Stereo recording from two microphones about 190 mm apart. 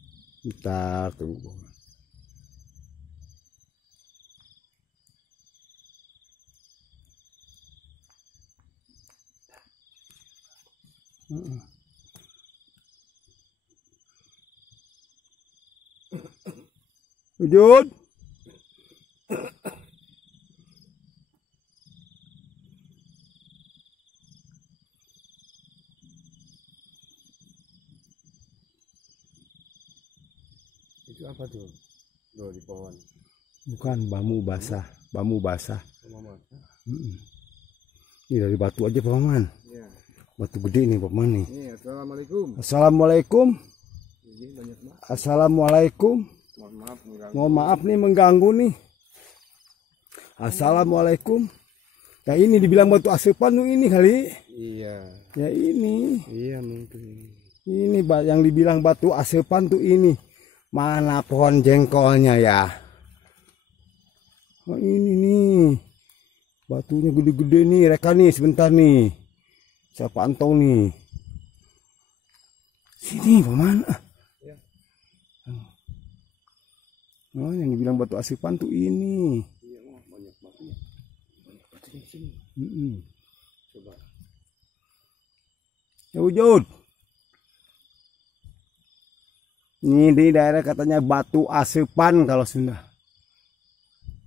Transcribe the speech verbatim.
Bentar tunggu. Hmm. Wujud. Itu apa tuh? Tuh di pohon. Bukan, bambu basah, bambu basah. Hmm. Ini dari batu aja Paman. Ya. Batu gede nih Paman nih. Ini, assalamualaikum. Assalamualaikum. Ini banyak banget. Assalamualaikum. Mohon maaf mengganggu. Mohon maaf nih mengganggu nih. Assalamualaikum. Ya ini dibilang batu asupan tuh ini kali. Iya. Ya ini. Iya mungkin. Ini yang dibilang batu asupan tuh ini. Mana pohon jengkolnya ya? Oh ini nih. Batunya gede-gede nih, reka nih sebentar nih. Saya pantau nih. Sini Paman. Ya. Oh yang dibilang batu asupan tuh ini. Iya, banyak batunya. Banyak batunya di sini. Mm-mm. Coba. Ya wujud. Ini di daerah katanya batu asupan kalau sudah.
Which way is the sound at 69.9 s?
25° left (ahead or behind).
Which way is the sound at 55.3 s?
25° left (ahead or behind).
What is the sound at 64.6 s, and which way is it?
A man's voice, 30° left (ahead or behind).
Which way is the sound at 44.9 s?
10° left (ahead or behind).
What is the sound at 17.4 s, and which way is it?
Speech, 10° left (ahead or behind).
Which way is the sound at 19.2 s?
45° right (ahead or behind).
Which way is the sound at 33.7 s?
15° left (ahead or behind).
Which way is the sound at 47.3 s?
30° left (ahead or behind).